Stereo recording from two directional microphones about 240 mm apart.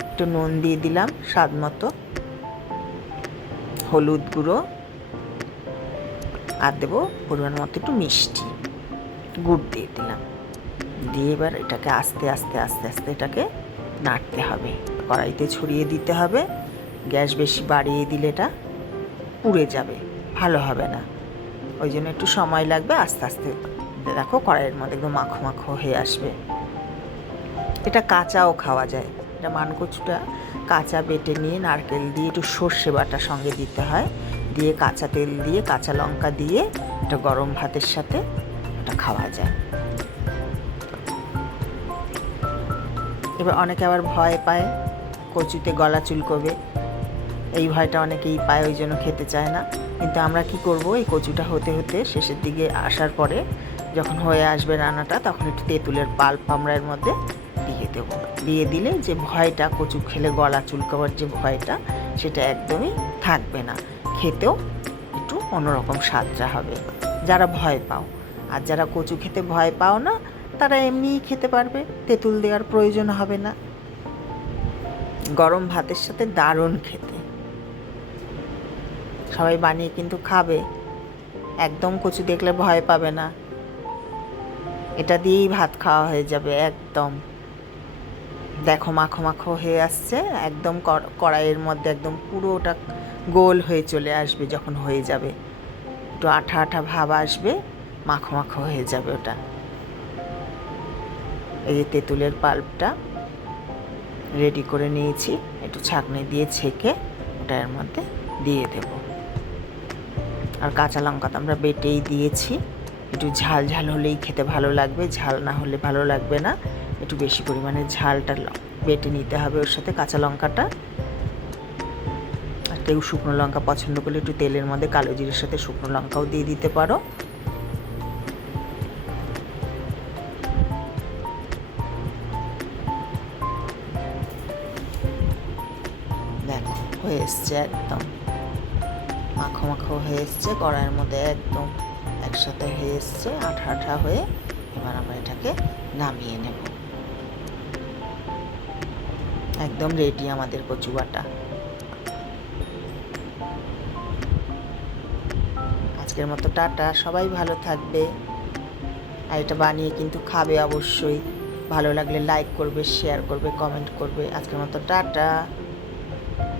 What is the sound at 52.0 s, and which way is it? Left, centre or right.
Speech, centre.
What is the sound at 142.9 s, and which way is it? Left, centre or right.
Speech, centre.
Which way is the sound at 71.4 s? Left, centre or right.
Centre.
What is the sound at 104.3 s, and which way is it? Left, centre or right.
Speech, centre.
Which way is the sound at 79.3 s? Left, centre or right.
Centre.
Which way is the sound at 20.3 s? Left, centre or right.
Centre.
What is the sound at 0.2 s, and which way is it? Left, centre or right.
Speech, centre.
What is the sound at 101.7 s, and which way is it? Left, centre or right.
Speech, centre.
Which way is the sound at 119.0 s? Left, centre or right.
Centre.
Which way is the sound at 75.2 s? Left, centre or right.
Centre.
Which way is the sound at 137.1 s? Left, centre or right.
Centre.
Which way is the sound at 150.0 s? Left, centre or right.
Centre.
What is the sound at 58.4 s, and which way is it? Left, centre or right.
Speech, centre.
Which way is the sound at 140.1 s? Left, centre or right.
Centre.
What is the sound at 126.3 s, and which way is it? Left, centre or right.
Speech, left.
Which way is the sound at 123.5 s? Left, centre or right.
Left.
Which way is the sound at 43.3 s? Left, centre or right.
Centre.